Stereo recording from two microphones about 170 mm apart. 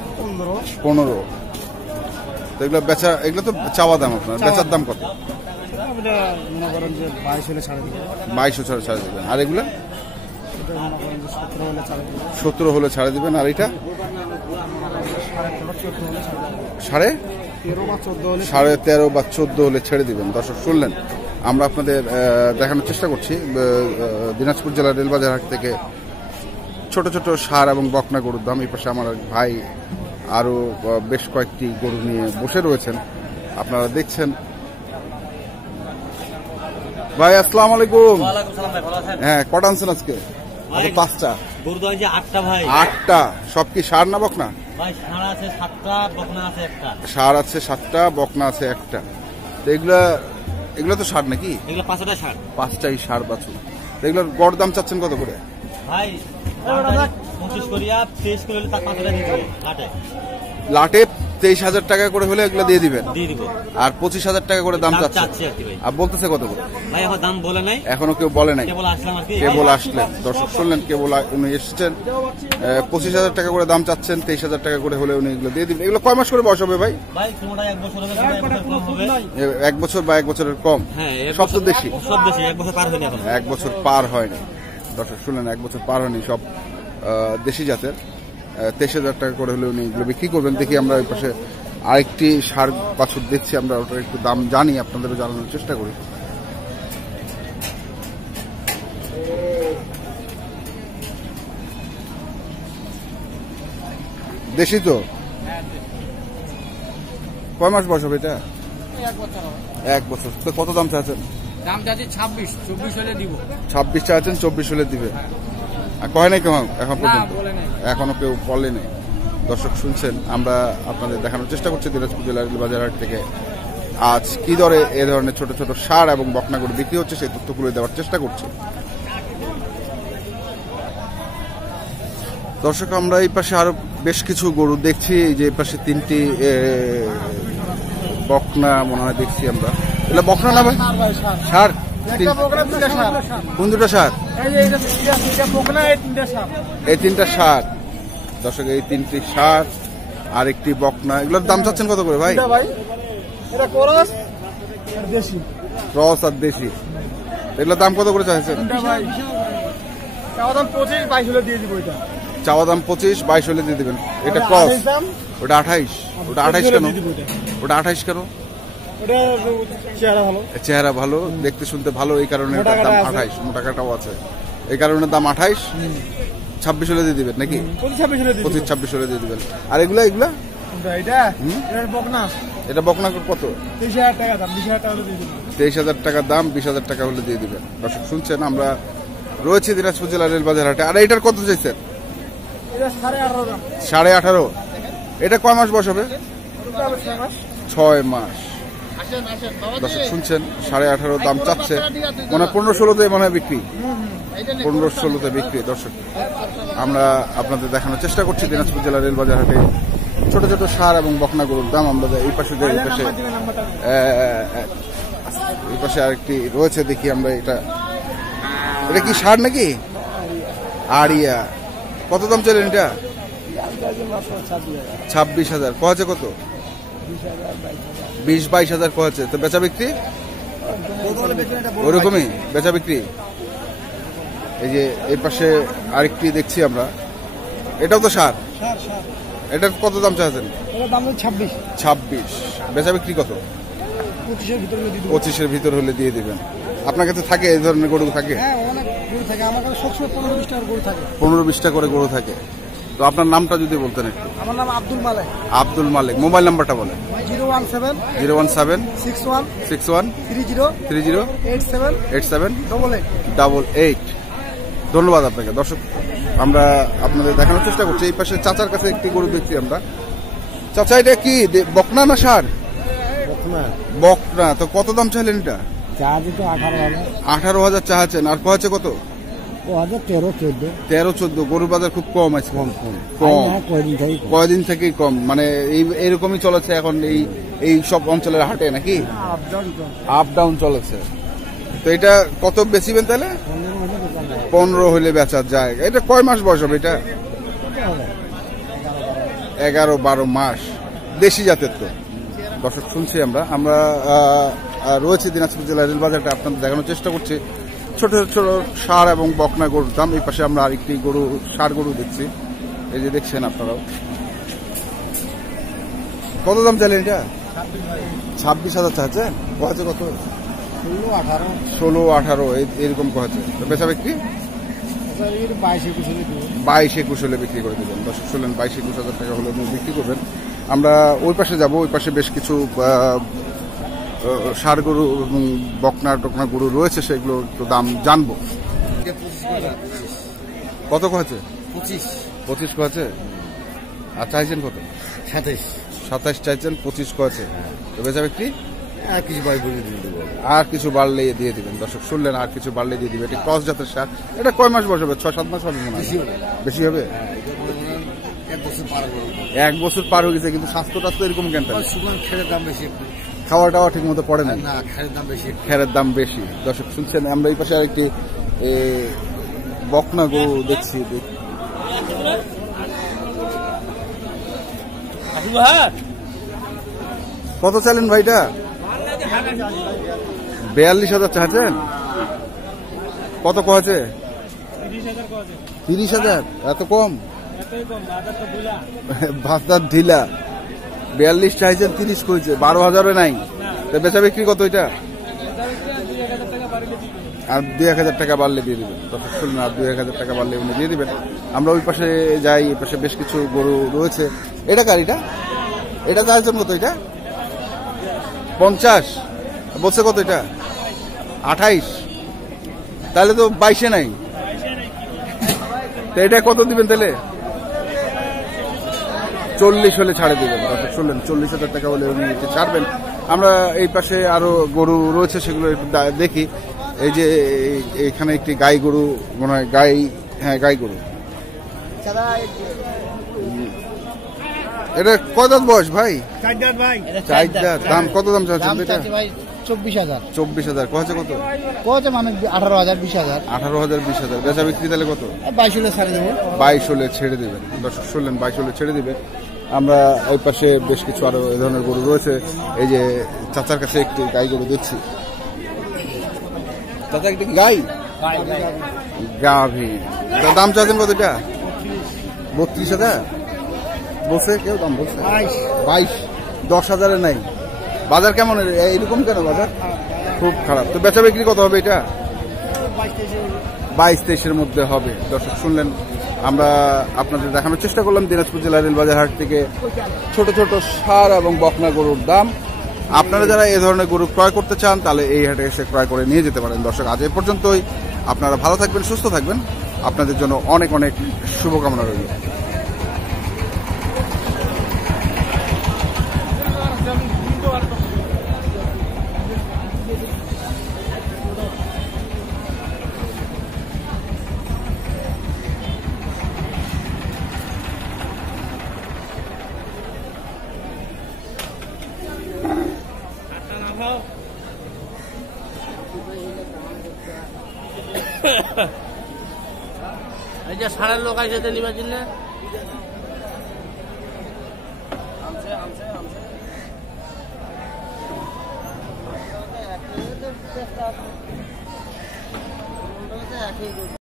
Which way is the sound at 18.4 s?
Centre (ahead or behind).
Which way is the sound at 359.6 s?
10° left (ahead or behind).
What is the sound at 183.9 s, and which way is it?
Speech, 40° left (ahead or behind).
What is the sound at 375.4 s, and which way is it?
Speech, 25° right (ahead or behind).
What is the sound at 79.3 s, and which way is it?
Speech, centre (ahead or behind).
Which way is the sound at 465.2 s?
60° left (ahead or behind).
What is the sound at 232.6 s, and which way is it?
A man's voice, centre (ahead or behind).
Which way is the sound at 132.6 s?
Centre (ahead or behind).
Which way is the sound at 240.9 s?
50° left (ahead or behind).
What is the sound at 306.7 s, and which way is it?
A man's voice, centre (ahead or behind).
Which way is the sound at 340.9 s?
Centre (ahead or behind).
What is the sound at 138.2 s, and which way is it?
Speech, 10° left (ahead or behind).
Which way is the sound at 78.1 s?
60° right (ahead or behind).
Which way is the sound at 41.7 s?
40° left (ahead or behind).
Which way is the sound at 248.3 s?
55° left (ahead or behind).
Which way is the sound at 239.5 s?
Centre (ahead or behind).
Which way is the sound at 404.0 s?
25° left (ahead or behind).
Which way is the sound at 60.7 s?
5° left (ahead or behind).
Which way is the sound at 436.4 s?
60° right (ahead or behind).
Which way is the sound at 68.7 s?
40° left (ahead or behind).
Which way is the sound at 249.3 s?
55° left (ahead or behind).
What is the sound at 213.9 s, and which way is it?
Music, 5° left (ahead or behind).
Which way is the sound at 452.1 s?
10° left (ahead or behind).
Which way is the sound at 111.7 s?
65° left (ahead or behind).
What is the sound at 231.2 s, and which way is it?
Speech, 40° right (ahead or behind).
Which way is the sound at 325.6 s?
60° left (ahead or behind).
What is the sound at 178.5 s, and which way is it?
A man's voice, centre (ahead or behind).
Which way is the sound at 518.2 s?
50° right (ahead or behind).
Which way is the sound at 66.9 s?
40° left (ahead or behind).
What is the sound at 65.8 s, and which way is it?
A man's voice, 10° left (ahead or behind).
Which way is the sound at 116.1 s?
Centre (ahead or behind).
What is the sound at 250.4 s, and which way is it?
Speech, 40° left (ahead or behind).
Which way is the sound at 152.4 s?
20° right (ahead or behind).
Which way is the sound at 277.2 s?
Centre (ahead or behind).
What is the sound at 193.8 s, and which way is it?
Speech, centre (ahead or behind).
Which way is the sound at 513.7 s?
65° right (ahead or behind).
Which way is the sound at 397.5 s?
15° left (ahead or behind).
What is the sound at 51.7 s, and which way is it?
Speech, 40° left (ahead or behind).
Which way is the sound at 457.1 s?
35° left (ahead or behind).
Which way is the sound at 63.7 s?
Centre (ahead or behind).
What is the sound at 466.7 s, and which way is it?
A man's voice, 20° left (ahead or behind).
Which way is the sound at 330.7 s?
15° left (ahead or behind).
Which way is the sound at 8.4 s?
Centre (ahead or behind).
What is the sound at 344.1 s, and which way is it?
Speech, 5° left (ahead or behind).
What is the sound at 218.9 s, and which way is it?
Speech, centre (ahead or behind).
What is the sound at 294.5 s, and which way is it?
A man's voice, centre (ahead or behind).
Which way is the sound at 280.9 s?
Centre (ahead or behind).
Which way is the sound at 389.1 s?
25° left (ahead or behind).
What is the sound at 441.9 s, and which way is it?
Speech, 25° right (ahead or behind).